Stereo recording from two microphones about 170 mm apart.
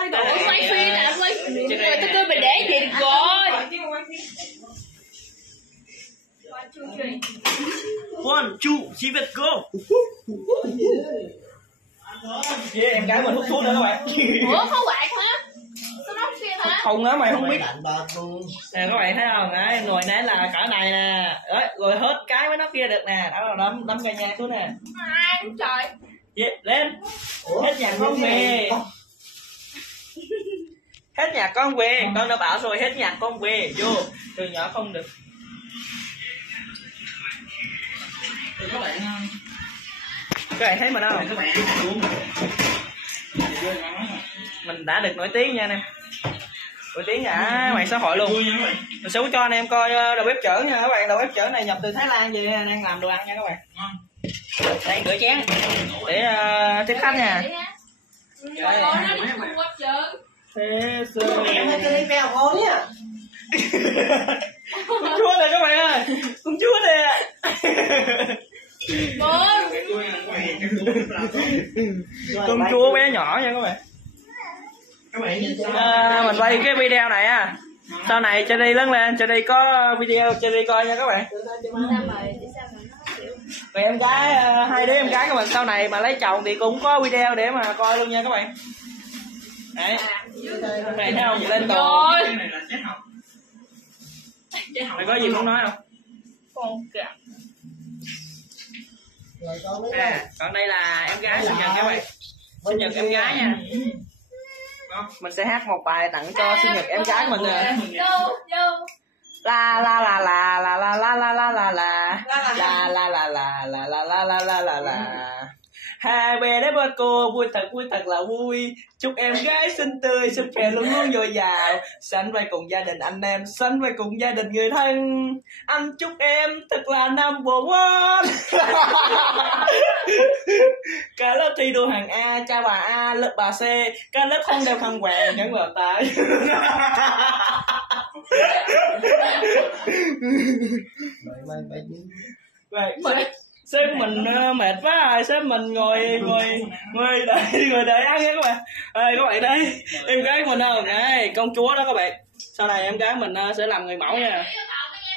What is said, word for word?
Quay phim đã quay người ta cơ mình để gì rồi. One, two, three, let's go. Yeah, em gái mình hút thuốc nữa các bạn. Ủa có quạt hả? Có nóc kia hả? Không á, mày không biết. Nè các bạn thấy không? Đấy, nồi nãy là cỡ này nè. Đấy, rồi hết cái với nó kia được nè. Đó là đấm đấm cây nhang xuống nè. Ai trời. Yeah, lên. Ủa? Hết nhà con về. Hết nhà con về, con đã bảo rồi hết nhà con về. Vô, từ nhỏ không được. Các bạn các bạn thấy mình không? Các bạn mình đã được nổi tiếng nha anh em, nổi tiếng cả mạng xã hội luôn. Mình sẽ cho anh em coi đầu bếp chở nha các bạn. Đầu bếp chở này nhập từ Thái Lan về đang làm đồ ăn nha các bạn. Đây rửa chén để uh, tiếp khách nha. Thế sơ em thấy cái bèo ngon nha. Con chúa này các bạn ơi, con chúa này. Con chúa bé nhỏ nha các bạn. À, mình quay cái video này á, sau này cho đi lớn lên, cho đi có video cho đi coi nha các bạn. Rồi em gái, hai đứa em gái các bạn sau này mà lấy chồng thì cũng có video để mà coi luôn nha các bạn. Đấy, này thấy không? Lên đồ. Mày có gì muốn nói không? Con kìa. À, còn đây là em gái sinh nhật các bạn. Sinh nhật em gái nha. Mình sẽ hát một bài tặng cho sinh nhật em gái mình nè. La la la la la la la la la la la la la la la la la la la la la la. Hai bé đấy ba cô vui thật vui thật là vui. Chúc em gái xinh tươi, sức khỏe luôn luôn dồi dào, sánh vai cùng gia đình anh em, sánh vai cùng gia đình người thân. Anh chúc em thật là number one. Cả lớp thi đua hàng A, cha bà A, lớp bà C, cả lớp không đeo khăn quàng nhẫn vào tay. Vậy sếp mình uh, mệt quá rồi, sếp mình ngồi ngồi ngồi đợi ngồi đợi ăn nha các bạn. Đây các bạn đây, em gái mình đâu, này công chúa đó các bạn. Sau này em gái mình uh, sẽ làm người mẫu nha.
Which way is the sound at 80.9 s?
15° left (ahead or behind).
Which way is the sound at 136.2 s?
50° right (ahead or behind).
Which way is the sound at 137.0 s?
80° right.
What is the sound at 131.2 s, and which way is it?
Speech, 35° right (ahead or behind).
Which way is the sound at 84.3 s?
45° right (ahead or behind).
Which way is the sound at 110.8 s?
15° right (ahead or behind).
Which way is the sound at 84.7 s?
20° right (ahead or behind).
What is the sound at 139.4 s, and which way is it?
Speech, 55° right (ahead or behind).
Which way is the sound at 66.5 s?
15° left (ahead or behind).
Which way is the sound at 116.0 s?
20° right (ahead or behind).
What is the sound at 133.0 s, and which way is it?
Speech, 25° right (ahead or behind).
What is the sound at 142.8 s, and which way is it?
Speech, 20° right (ahead or behind).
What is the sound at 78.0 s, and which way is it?
A man's voice, 5° left (ahead or behind).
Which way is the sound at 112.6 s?
25° right (ahead or behind).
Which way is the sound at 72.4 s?
15° left (ahead or behind).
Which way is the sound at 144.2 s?
55° right (ahead or behind).